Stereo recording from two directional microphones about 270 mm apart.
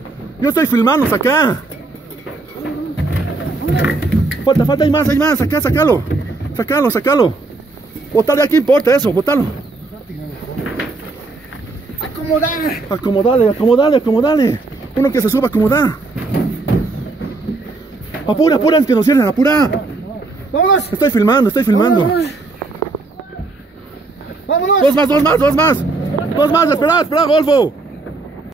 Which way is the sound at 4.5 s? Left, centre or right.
Centre.